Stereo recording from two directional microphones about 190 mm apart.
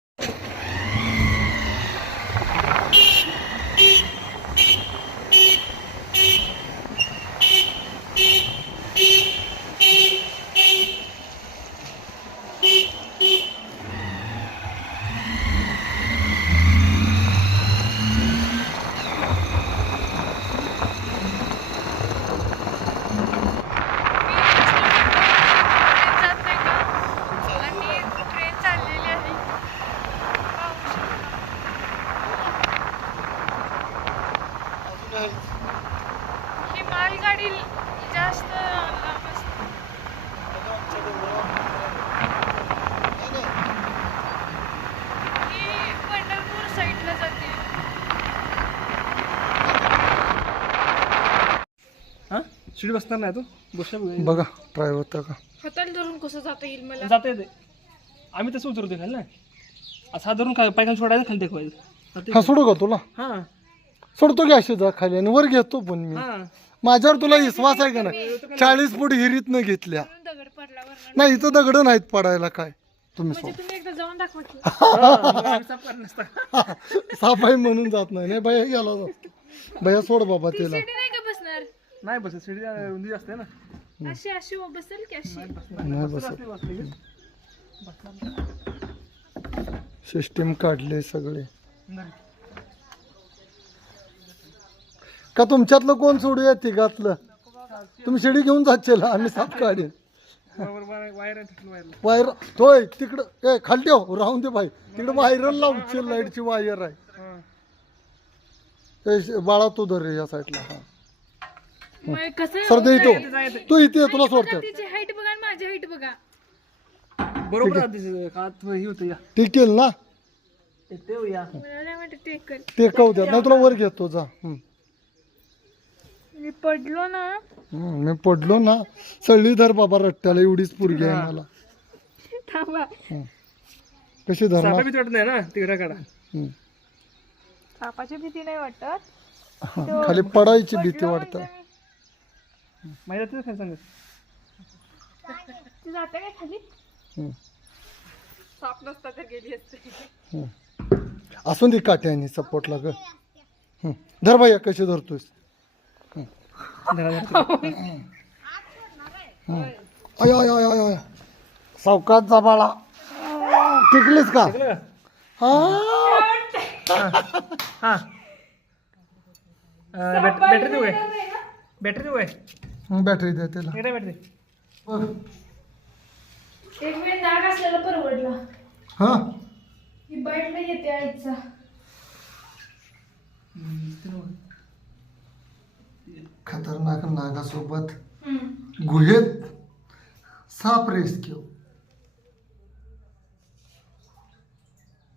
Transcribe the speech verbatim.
ही मालगाडी जास्त लांब असते. ही पंढरपूर साईडला जाते. हा शिडी बसणार नाही तो गोष्ट बघा ड्रायव्हर होता का हाताला धरून कसं जाता येईल मला. जाता येते आम्ही तसं उतरतो खाली ना असं धरून काय पायखान सोडायचं खाली देखवायचं. हा सोडू का तुला. हा सोडतो की अशी जा खाली आणि वर घेतो पण मी. माझ्यावर तुला विश्वास आहे का नाही. चाळीस फूट हिरीत न घेतल्या नाही इथं दगड नाहीत पडायला काय तुम्ही साफ आहे म्हणून जात नाही. नाही भैया गेला भैया सोड बाबा त्याला नाही बस शिडी रुंदी असते ना अशी अशी बसेल की अशी नाही बसेल. सिस्टीम काढले सगळे का तुमच्यातलं कोण सोडूया तिघातलं. तुम्ही शिडी घेऊन जाच्छेल आम्ही साप काढेन. वायर तोय तिकडं ए खाली ठेव राहून दे भाई तिकडं वायरल लावशील लाईटची वायर आहे. बाळा तू धर रे या साईडला. हा सरदे तो तू इथे तुला सोडतो. हाईट बघा माझी हाईट बघा बरोबर टिकेल ना. टेकव द्या नाही तुला वर घेतो जा. मी पडलो ना मी पडलो ना सळी धर बाबा रट्ट्याला एवढीच पुरगी आहे मला. थांबा कशी धरणार नाही ना तिकडे काढा. सापाची भीती नाही वाटत खाली पडायची भीती वाटत. माहिती काय सांग जाते काय खाली साप नसता तर गेली असते. असून दे काट्याने सपोर्टला ग. धर भैया कशी धरतोयस. सावकाश जबाळा टिकलीस का. हा बॅटरी देऊ बॅटरी देऊ बॅटरी दे त्याला. बॅटरी एक मिनिट नाग असलेला परवडला. हा ही बाईट नाही येते आईचा. खतरनाक नागासोबत गुहेत साप रेस्क्यू.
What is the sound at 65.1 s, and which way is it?
A man's voice, 25° left (ahead or behind).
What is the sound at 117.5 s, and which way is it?
Speech, 50° right (ahead or behind).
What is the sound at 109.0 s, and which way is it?
Speech, 25° left (ahead or behind).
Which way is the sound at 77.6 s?
45° left (ahead or behind).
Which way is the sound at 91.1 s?
25° left (ahead or behind).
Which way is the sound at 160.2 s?
50° left (ahead or behind).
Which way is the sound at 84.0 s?
55° left (ahead or behind).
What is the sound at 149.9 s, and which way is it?
Speech, 35° left (ahead or behind).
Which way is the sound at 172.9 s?
20° left (ahead or behind).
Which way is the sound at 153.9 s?
45° left (ahead or behind).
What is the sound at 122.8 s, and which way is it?
A man's voice, 40° left (ahead or behind).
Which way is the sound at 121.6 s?
70° left (ahead or behind).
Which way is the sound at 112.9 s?
40° left (ahead or behind).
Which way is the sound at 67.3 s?
Centre (ahead or behind).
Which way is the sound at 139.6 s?
20° left (ahead or behind).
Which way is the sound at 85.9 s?
40° left (ahead or behind).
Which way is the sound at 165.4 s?
30° left (ahead or behind).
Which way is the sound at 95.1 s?
20° left (ahead or behind).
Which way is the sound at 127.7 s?
25° left (ahead or behind).